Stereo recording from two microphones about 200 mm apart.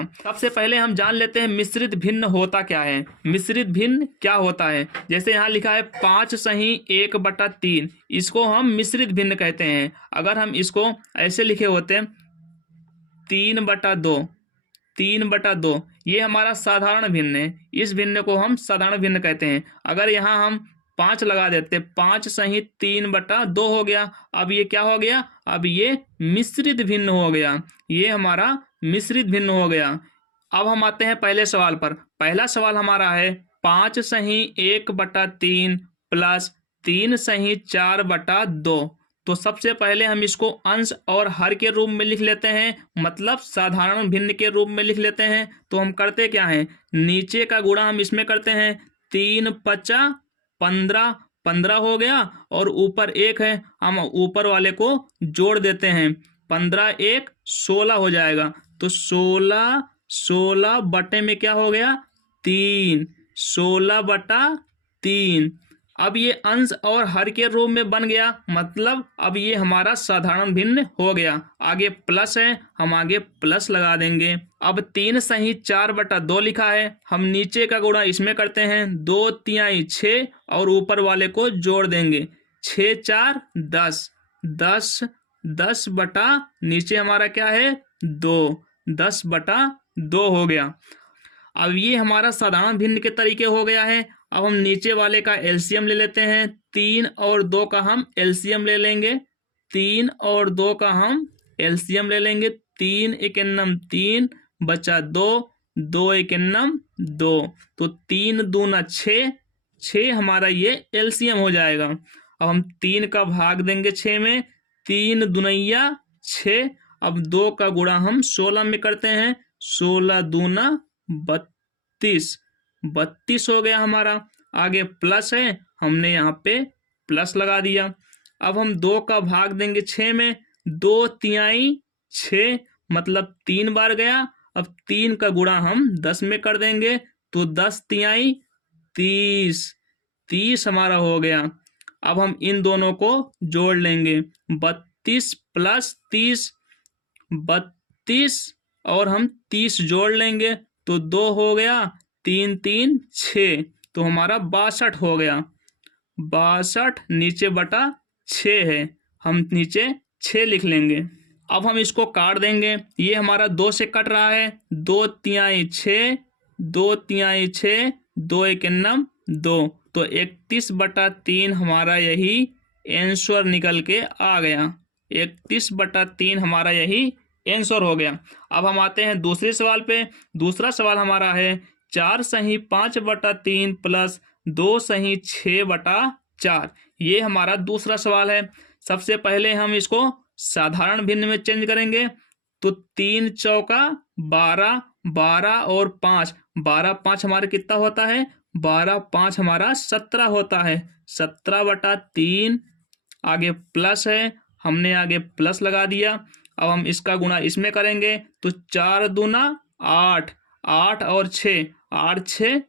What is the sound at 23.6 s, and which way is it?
Speech, 50° left (ahead or behind).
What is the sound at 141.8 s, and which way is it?
Speech, 50° left (ahead or behind).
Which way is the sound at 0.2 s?
40° left (ahead or behind).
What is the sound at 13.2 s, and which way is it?
Speech, 50° left (ahead or behind).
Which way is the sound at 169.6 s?
45° left (ahead or behind).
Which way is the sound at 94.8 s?
55° left (ahead or behind).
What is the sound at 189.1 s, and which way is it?
Speech, 45° left (ahead or behind).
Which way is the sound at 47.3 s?
50° left (ahead or behind).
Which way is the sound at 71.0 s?
50° left (ahead or behind).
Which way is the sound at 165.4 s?
45° left (ahead or behind).